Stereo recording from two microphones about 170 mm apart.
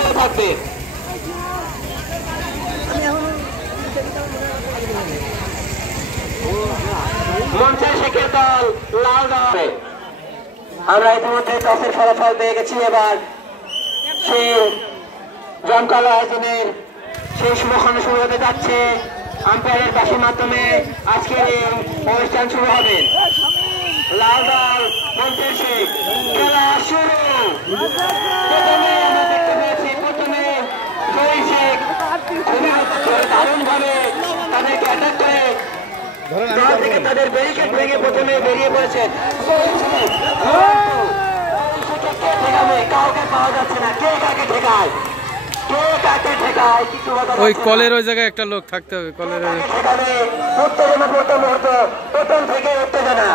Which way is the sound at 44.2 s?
20° right (ahead or behind).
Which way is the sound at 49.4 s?
15° right (ahead or behind).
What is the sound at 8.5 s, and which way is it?
Speech, 40° left (ahead or behind).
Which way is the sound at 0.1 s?
30° left (ahead or behind).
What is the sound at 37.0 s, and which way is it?
Speech, 90° left.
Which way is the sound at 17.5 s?
90° left.